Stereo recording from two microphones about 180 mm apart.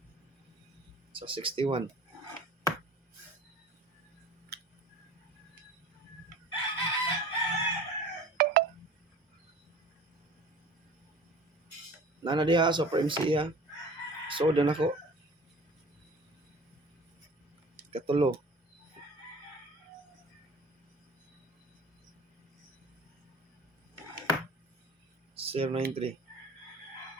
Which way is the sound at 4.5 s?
65° right (ahead or behind).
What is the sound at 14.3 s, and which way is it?
Speech, 30° right (ahead or behind).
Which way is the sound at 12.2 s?
25° right (ahead or behind).